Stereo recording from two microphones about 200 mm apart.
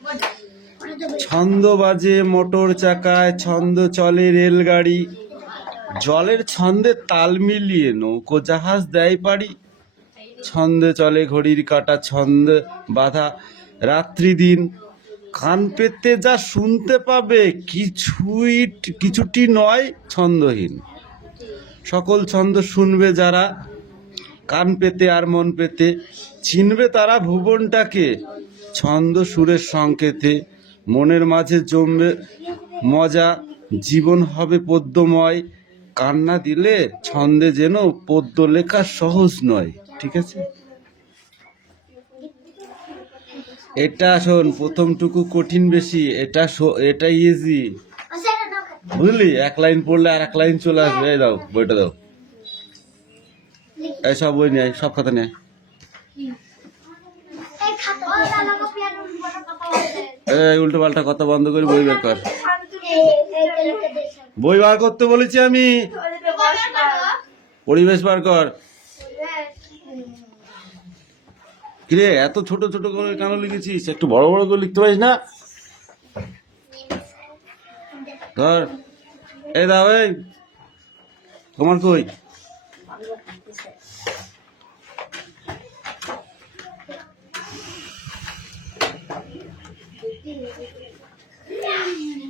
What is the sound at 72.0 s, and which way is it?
A man's voice, 55° right (ahead or behind).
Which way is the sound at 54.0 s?
55° right (ahead or behind).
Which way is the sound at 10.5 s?
55° right (ahead or behind).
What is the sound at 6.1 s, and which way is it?
Speech, 50° right (ahead or behind).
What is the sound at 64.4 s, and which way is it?
A man's voice, 40° right (ahead or behind).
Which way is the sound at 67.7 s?
50° right (ahead or behind).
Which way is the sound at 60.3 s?
60° right (ahead or behind).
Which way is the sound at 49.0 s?
55° right (ahead or behind).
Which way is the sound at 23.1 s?
55° right (ahead or behind).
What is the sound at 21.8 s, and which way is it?
Speech, 55° right (ahead or behind).